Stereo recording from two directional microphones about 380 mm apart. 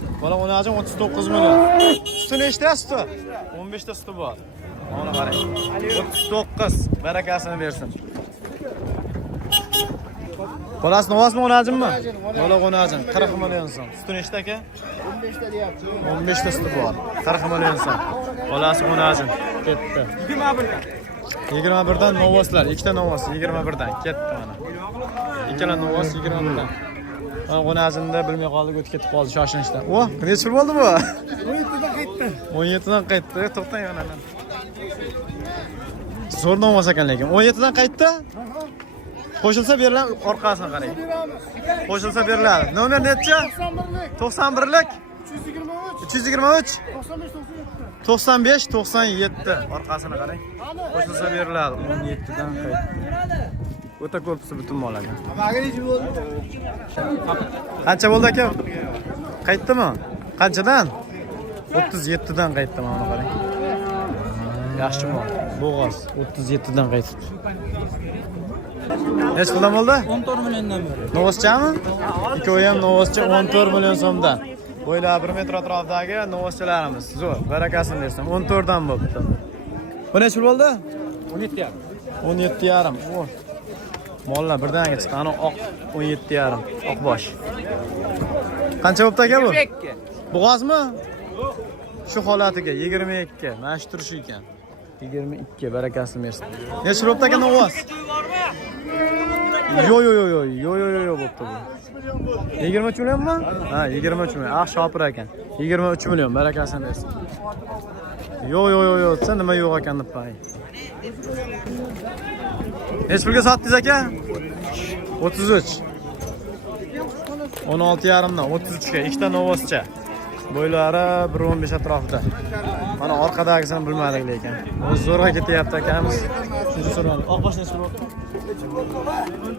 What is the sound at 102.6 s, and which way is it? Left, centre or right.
Speech, centre.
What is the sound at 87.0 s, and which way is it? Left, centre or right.
Speech, centre.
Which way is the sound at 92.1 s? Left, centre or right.
Centre.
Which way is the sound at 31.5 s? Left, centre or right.
Centre.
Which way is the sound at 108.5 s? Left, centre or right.
Centre.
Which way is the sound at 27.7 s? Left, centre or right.
Centre.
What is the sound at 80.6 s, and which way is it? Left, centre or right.
Speech, centre.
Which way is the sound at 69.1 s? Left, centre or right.
Centre.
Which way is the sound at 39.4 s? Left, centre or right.
Centre.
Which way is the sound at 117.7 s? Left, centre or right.
Centre.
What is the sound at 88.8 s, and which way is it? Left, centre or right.
A man's voice, centre.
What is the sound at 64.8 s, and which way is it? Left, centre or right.
A man's voice, centre.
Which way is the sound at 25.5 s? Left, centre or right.
Centre.